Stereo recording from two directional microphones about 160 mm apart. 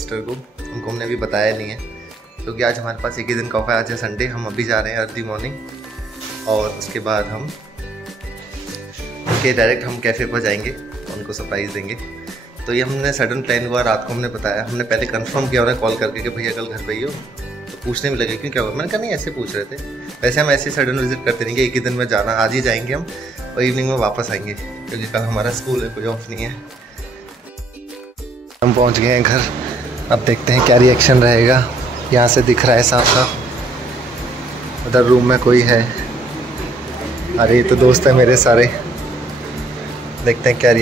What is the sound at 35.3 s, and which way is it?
Speech, 15° right (ahead or behind).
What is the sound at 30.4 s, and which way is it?
Speech, 20° right (ahead or behind).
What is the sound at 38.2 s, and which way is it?
Speech, 5° right (ahead or behind).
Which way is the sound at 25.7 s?
Centre (ahead or behind).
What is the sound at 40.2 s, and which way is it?
Speech, centre (ahead or behind).